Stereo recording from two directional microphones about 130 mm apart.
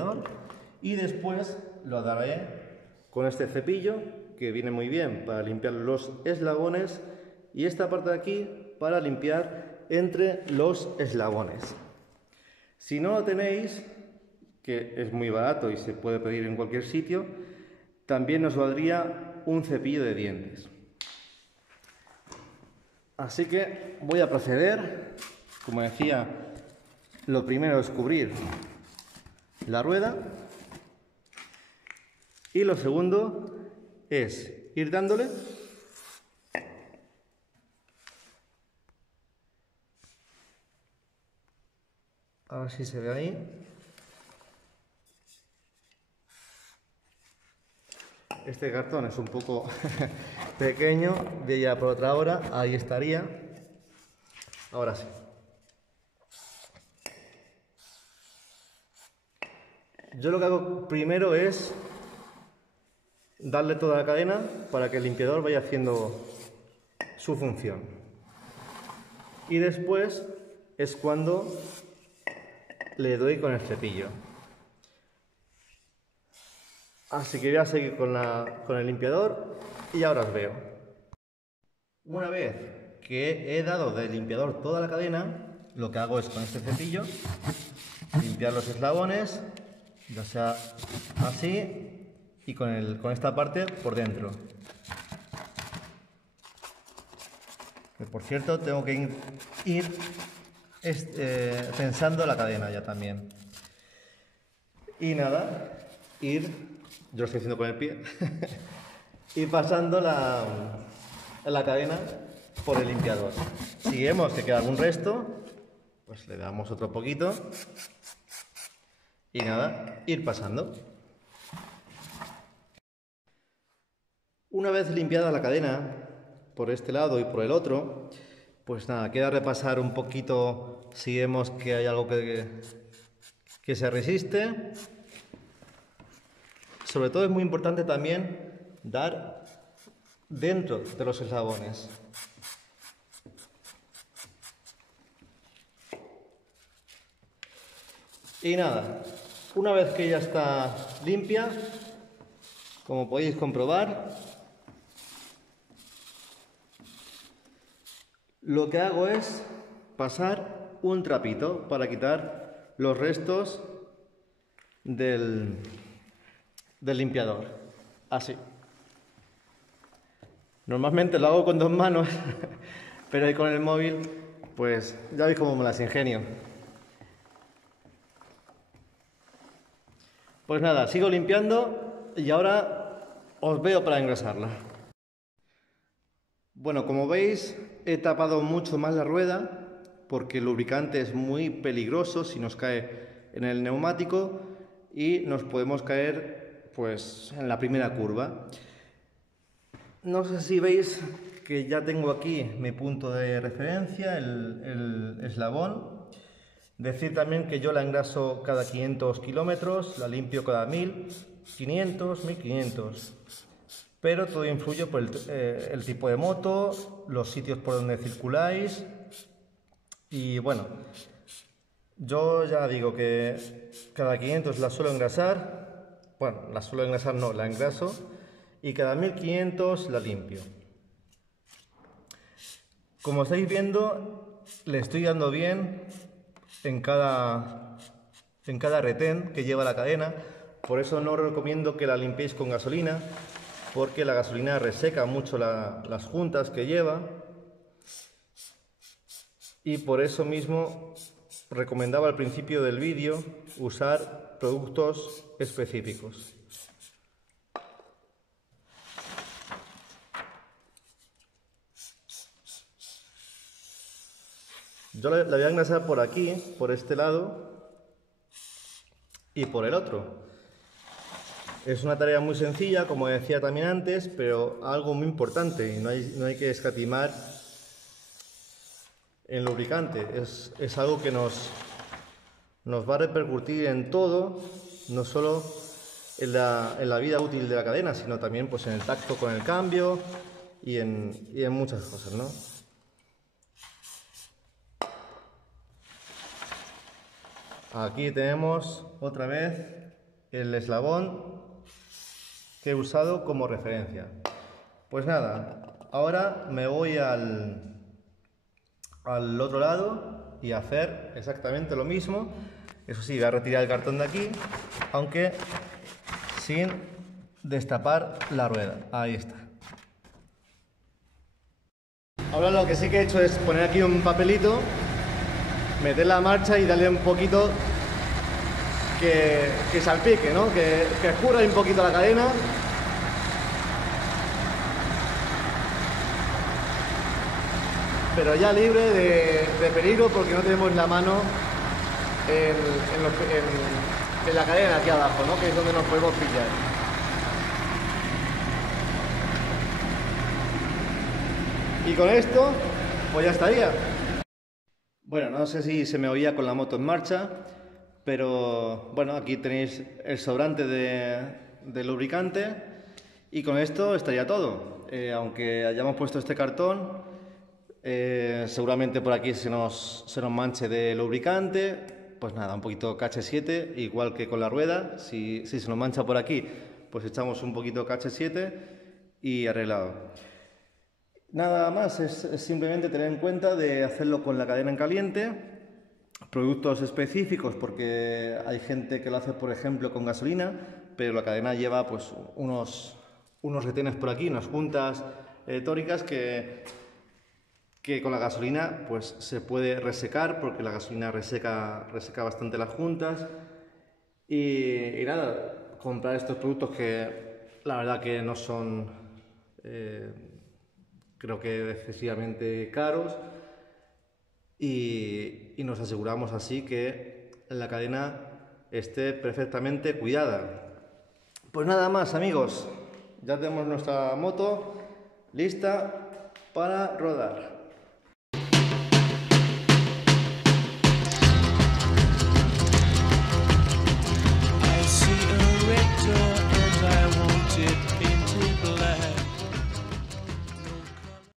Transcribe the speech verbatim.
y después lo daré con este cepillo que viene muy bien para limpiar los eslabones y esta parte de aquí para limpiar entre los eslabones. Si no lo tenéis, que es muy barato y se puede pedir en cualquier sitio, también nos valdría un cepillo de dientes. Así que voy a proceder. Como decía, lo primero es cubrir la rueda y lo segundo es ir dándole a ver si se ve ahí. Este cartón es un poco pequeño, de ya por otra hora, ahí estaría. Ahora sí. Yo lo que hago primero es darle toda la cadena para que el limpiador vaya haciendo su función. Y después es cuando le doy con el cepillo. Así que voy a seguir con, la, con el limpiador y ahora os veo. Una vez que he dado del limpiador toda la cadena, lo que hago es con este cepillo limpiar los eslabones, ya sea así y con, el, con esta parte por dentro. Que por cierto tengo que ir este, tensando la cadena ya también. Y nada, ir... yo lo estoy haciendo con el pie y pasando la, la cadena por el limpiador. Si vemos que queda algún resto, pues le damos otro poquito y nada, ir pasando. Una vez limpiada la cadena por este lado y por el otro, pues nada, queda repasar un poquito si vemos que hay algo que, que se resiste. Sobre todo es muy importante también dar dentro de los eslabones. Y nada, una vez que ya está limpia, como podéis comprobar, lo que hago es pasar un trapito para quitar los restos del... del limpiador, así. Normalmente lo hago con dos manos, pero ahí con el móvil, pues ya veis cómo me las ingenio. Pues nada, sigo limpiando y ahora os veo para engrasarla. Bueno, como veis, he tapado mucho más la rueda porque el lubricante es muy peligroso si nos cae en el neumático y nos podemos caer pues en la primera curva. No sé si veis que ya tengo aquí mi punto de referencia, el, el eslabón. Decir también que yo la engraso cada quinientos kilómetros, la limpio cada mil, quinientos, mil quinientos. Pero todo influye por el, eh, el tipo de moto, los sitios por donde circuláis. Y bueno, yo ya digo que cada quinientos la suelo engrasar. Bueno, la suelo engrasar no, la engraso y cada mil quinientos la limpio. Como estáis viendo, le estoy dando bien en cada, en cada retén que lleva la cadena. Por eso no os recomiendo que la limpiéis con gasolina, porque la gasolina reseca mucho la, las juntas que lleva. Y por eso mismo recomendaba al principio del vídeo usar productos específicos. Yo la voy a engrasar por aquí, por este lado y por el otro. Es una tarea muy sencilla, como decía también antes, pero algo muy importante y no hay, no hay que escatimar en lubricante. Es, es algo que nos, nos va a repercutir en todo, no solo en la, en la vida útil de la cadena, sino también pues, en el tacto con el cambio y en, y en muchas cosas, ¿no? Aquí tenemos otra vez el eslabón que he usado como referencia. Pues nada, ahora me voy al, al otro lado y a hacer exactamente lo mismo. Eso sí, voy a retirar el cartón de aquí, aunque sin destapar la rueda. Ahí está. Ahora lo que sí que he hecho es poner aquí un papelito, meter la marcha y darle un poquito que, que salpique, ¿no? que, que escurra un poquito la cadena. Pero ya libre de, de peligro, porque no tenemos la mano en, en, los, en, en la cadena aquí abajo, ¿no? Que es donde nos podemos pillar. Y con esto pues ya estaría. Bueno, no sé si se me oía con la moto en marcha, pero bueno, aquí tenéis el sobrante de, de lubricante y con esto estaría todo. Eh, aunque hayamos puesto este cartón, eh, seguramente por aquí se nos, se nos manche de lubricante. Pues nada, un poquito K H siete, igual que con la rueda. Si, si se nos mancha por aquí, pues echamos un poquito K H siete y arreglado. Nada más, es, es simplemente tener en cuenta de hacerlo con la cadena en caliente, productos específicos, porque hay gente que lo hace, por ejemplo, con gasolina, pero la cadena lleva pues unos, unos retenes por aquí, unas juntas eh, tóricas que, que con la gasolina pues se puede resecar, porque la gasolina reseca, reseca bastante las juntas. Y, y nada, comprar estos productos que la verdad que no son... Eh, creo que excesivamente caros, y, y nos aseguramos así que la cadena esté perfectamente cuidada. Pues nada más, amigos, ya tenemos nuestra moto lista para rodar.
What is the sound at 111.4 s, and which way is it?
Speech, 10° right (ahead or behind).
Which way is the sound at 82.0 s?
5° right (ahead or behind).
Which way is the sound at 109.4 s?
15° right (ahead or behind).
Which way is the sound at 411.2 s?
Centre (ahead or behind).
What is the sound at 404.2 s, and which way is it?
A man's voice, 15° right (ahead or behind).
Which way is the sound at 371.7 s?
Centre (ahead or behind).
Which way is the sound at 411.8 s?
15° right (ahead or behind).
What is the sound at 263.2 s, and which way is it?
Rub, 20° left (ahead or behind).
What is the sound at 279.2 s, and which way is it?
Speech, 20° right (ahead or behind).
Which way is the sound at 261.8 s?
25° left (ahead or behind).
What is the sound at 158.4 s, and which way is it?
A man's voice, 20° left (ahead or behind).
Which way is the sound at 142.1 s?
15° left (ahead or behind).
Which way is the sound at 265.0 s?
25° right (ahead or behind).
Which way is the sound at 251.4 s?
15° right (ahead or behind).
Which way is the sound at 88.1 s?
5° right (ahead or behind).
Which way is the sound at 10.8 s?
25° right (ahead or behind).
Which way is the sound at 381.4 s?
25° left (ahead or behind).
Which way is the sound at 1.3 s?
45° right (ahead or behind).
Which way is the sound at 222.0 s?
20° right (ahead or behind).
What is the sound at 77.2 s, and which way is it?
Speech, 15° right (ahead or behind).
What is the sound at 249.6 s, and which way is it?
A man's voice, 10° right (ahead or behind).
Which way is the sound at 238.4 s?
5° right (ahead or behind).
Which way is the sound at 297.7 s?
20° right (ahead or behind).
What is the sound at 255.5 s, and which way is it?
A man's voice, 10° right (ahead or behind).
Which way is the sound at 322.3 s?
Centre (ahead or behind).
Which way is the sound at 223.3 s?
Centre (ahead or behind).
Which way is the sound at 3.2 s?
15° right (ahead or behind).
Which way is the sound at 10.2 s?
45° right (ahead or behind).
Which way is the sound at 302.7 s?
25° right (ahead or behind).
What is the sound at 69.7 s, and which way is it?
Speech, 15° right (ahead or behind).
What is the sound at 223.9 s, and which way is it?
Speech, 20° right (ahead or behind).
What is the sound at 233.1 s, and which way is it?
A man's voice, 15° right (ahead or behind).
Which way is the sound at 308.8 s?
20° right (ahead or behind).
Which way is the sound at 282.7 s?
25° right (ahead or behind).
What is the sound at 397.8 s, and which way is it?
A man's voice, centre (ahead or behind).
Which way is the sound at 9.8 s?
30° right (ahead or behind).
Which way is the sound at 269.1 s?
15° right (ahead or behind).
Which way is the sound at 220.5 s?
5° right (ahead or behind).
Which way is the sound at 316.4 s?
5° left (ahead or behind).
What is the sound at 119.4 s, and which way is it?
A man's voice, 5° right (ahead or behind).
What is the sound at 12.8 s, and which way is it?
Speech, 10° right (ahead or behind).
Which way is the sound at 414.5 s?
Centre (ahead or behind).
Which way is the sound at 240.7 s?
15° right (ahead or behind).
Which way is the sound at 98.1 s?
5° right (ahead or behind).